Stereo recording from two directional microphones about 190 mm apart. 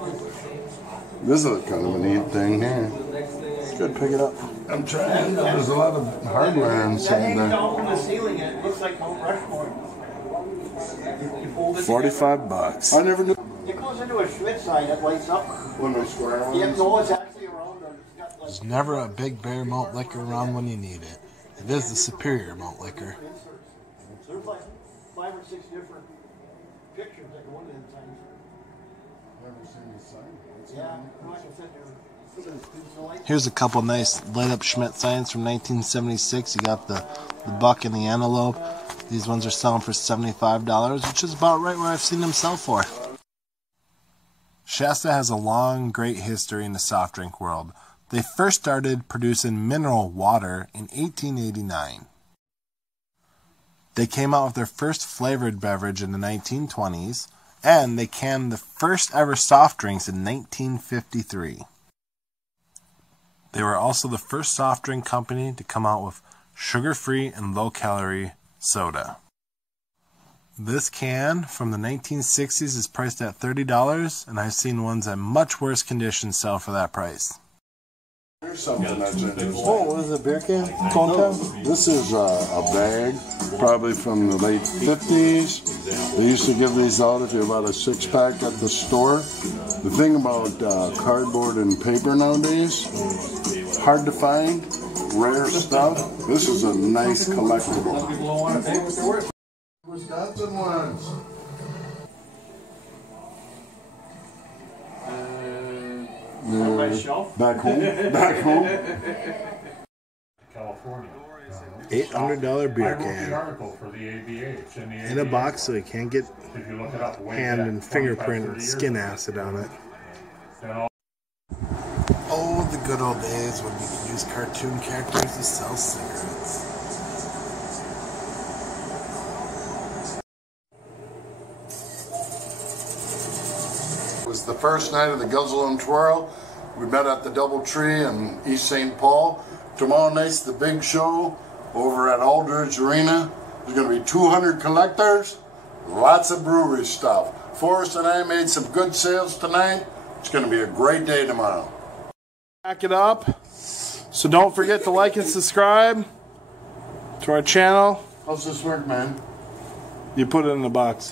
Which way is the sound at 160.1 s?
5° left (ahead or behind).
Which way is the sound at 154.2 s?
5° right (ahead or behind).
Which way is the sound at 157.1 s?
5° right (ahead or behind).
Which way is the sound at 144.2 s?
20° right (ahead or behind).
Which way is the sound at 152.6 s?
Centre (ahead or behind).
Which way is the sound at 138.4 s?
10° right (ahead or behind).